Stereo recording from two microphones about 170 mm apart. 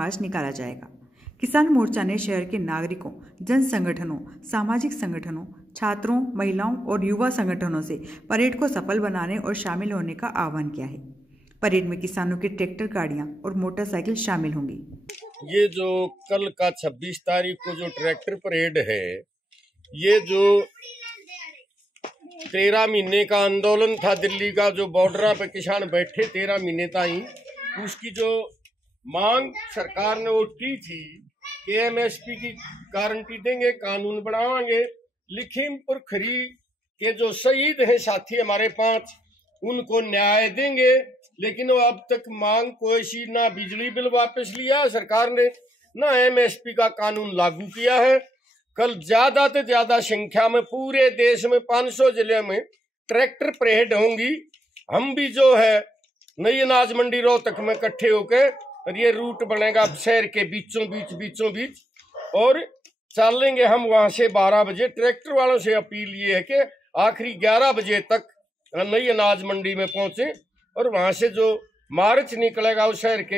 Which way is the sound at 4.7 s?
5° left (ahead or behind).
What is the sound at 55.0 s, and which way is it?
A man's voice, centre (ahead or behind).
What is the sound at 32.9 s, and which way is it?
Speech, centre (ahead or behind).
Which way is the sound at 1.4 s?
10° right (ahead or behind).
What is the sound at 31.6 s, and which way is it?
Speech, 10° right (ahead or behind).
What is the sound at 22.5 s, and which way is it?
Speech, centre (ahead or behind).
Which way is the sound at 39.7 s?
55° left (ahead or behind).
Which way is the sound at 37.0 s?
30° left (ahead or behind).